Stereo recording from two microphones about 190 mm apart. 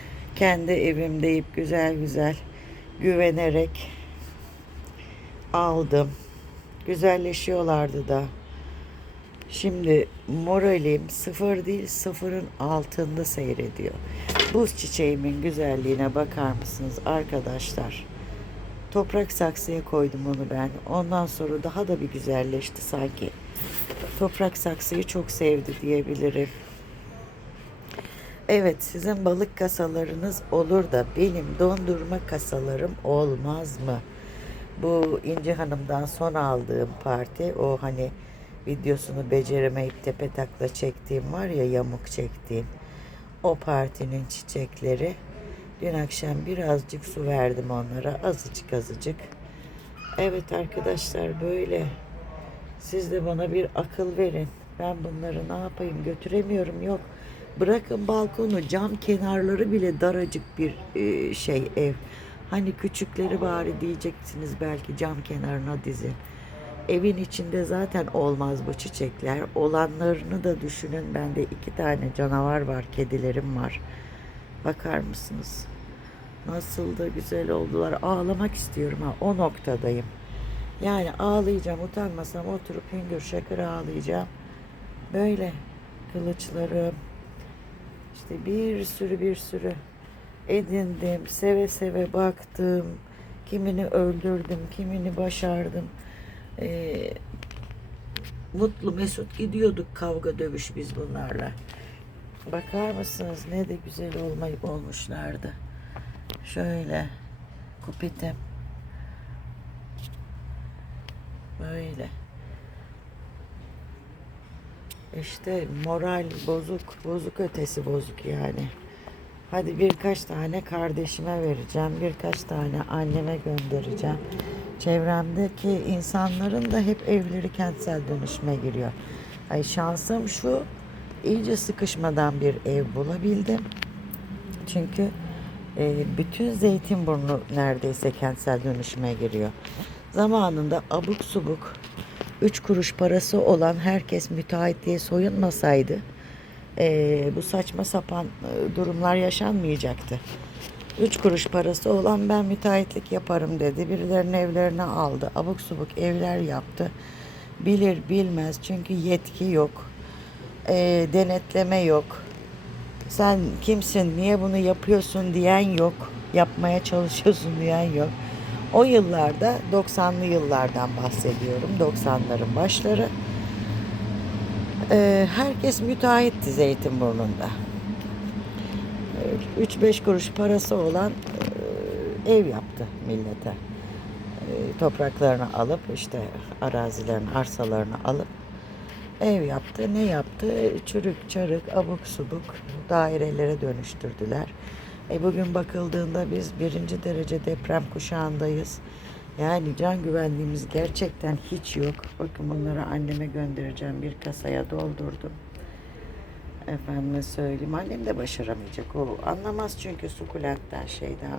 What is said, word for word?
kendi evimdeyim, güzel güzel güvenerek aldım. Güzelleşiyorlardı da. Şimdi moralim sıfır değil, sıfırın altında seyrediyor. Buz çiçeğimin güzelliğine bakar mısınız arkadaşlar? Toprak saksıya koydum onu ben. Ondan sonra daha da bir güzelleşti sanki. Toprak saksıyı çok sevdi diyebilirim. Evet, sizin balık kasalarınız olur da benim dondurma kasalarım olmaz mı? Bu İnci Hanım'dan son aldığım parti, o hani videosunu beceremeyip tepe takla çektiğim var ya, yamuk çektiğim. O partinin çiçekleri. Dün akşam birazcık su verdim onlara. Azıcık azıcık. Evet arkadaşlar, böyle. Siz de bana bir akıl verin. Ben bunları ne yapayım? Götüremiyorum, yok. Bırakın balkonu, cam kenarları bile daracık bir e, şey ev. Hani küçükleri bari diyeceksiniz, belki cam kenarına dizin. Evin içinde zaten olmaz bu çiçekler. Olanlarını da düşünün. Bende iki tane canavar var, kedilerim var. Bakar mısınız? Nasıl da güzel oldular. Ağlamak istiyorum ha, o noktadayım. Yani ağlayacağım, utanmasam oturup hüngür şakır ağlayacağım. Böyle kılıçlarım, işte bir sürü bir sürü edindim, seve seve baktım. Kimini öldürdüm, kimini başardım. Ee, mutlu mesut gidiyorduk, kavga dövüş biz bunlarla. Bakar mısınız ne de güzel olmayıp olmuşlardı. Şöyle kupetim. Böyle. İşte moral bozuk, bozuk ötesi bozuk yani. Hadi birkaç tane kardeşime vereceğim, birkaç tane anneme göndereceğim. Çevremdeki insanların da hep evleri kentsel dönüşüme giriyor. Ay şansım şu, iyice sıkışmadan bir ev bulabildim. Çünkü e, bütün Zeytinburnu neredeyse kentsel dönüşüme giriyor. Zamanında abuk subuk üç kuruş parası olan herkes müteahhit diye soyunmasaydı e, bu saçma sapan e, durumlar yaşanmayacaktı. Üç kuruş parası olan ben müteahhitlik yaparım dedi. Birilerinin evlerini aldı. Abuk subuk evler yaptı. Bilir bilmez, çünkü yetki yok. E, denetleme yok. Sen kimsin, niye bunu yapıyorsun diyen yok. Yapmaya çalışıyorsun diyen yok. O yıllarda, doksanlı yıllardan bahsediyorum. doksanların başları. E, herkes müteahhitti Zeytinburnu'nda. üç beş kuruş parası olan e, ev yaptı millete. E, topraklarını alıp, işte arazilerini, arsalarını alıp ev yaptı. Ne yaptı? Çürük çarık, abuk subuk dairelere dönüştürdüler. E, bugün bakıldığında biz birinci derece deprem kuşağındayız. Yani can güvenliğimiz gerçekten hiç yok. Bakın bunları anneme göndereceğim. Bir kasaya doldurdum. Efendime söyleyeyim, annem de başaramayacak. O anlamaz çünkü sukulentten, şeyden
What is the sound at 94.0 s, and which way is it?
Speech, 10° left (ahead or behind).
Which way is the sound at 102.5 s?
10° left (ahead or behind).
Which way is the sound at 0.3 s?
Centre (ahead or behind).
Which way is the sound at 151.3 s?
Centre (ahead or behind).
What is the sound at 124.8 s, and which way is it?
A woman's voice, 10° right (ahead or behind).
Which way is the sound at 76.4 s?
Centre (ahead or behind).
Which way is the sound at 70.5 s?
5° left (ahead or behind).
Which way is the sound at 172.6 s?
10° right (ahead or behind).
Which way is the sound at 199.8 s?
10° left (ahead or behind).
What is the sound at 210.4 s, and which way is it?
Speech, 10° right (ahead or behind).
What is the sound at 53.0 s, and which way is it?
Speech, 5° right (ahead or behind).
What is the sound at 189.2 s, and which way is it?
Speech, centre (ahead or behind).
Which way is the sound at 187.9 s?
Centre (ahead or behind).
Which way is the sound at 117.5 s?
Centre (ahead or behind).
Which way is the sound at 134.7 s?
10° left (ahead or behind).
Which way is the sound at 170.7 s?
25° right (ahead or behind).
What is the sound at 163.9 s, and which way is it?
Speech, 5° left (ahead or behind).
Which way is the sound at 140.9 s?
Centre (ahead or behind).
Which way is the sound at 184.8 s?
5° right (ahead or behind).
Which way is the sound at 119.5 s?
5° left (ahead or behind).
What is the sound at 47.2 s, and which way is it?
Speech, centre (ahead or behind).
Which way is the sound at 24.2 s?
5° left (ahead or behind).